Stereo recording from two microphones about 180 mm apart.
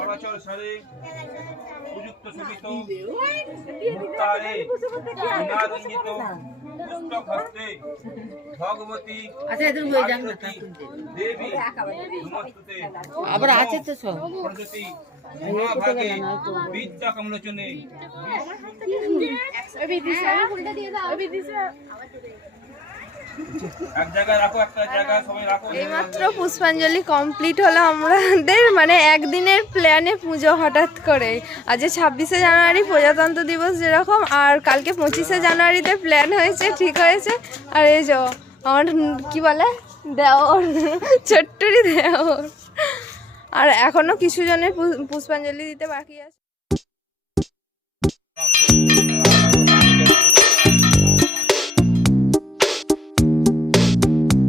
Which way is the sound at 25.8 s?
Centre (ahead or behind).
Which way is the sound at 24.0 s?
55° left (ahead or behind).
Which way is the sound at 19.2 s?
60° right (ahead or behind).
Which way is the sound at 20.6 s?
40° right (ahead or behind).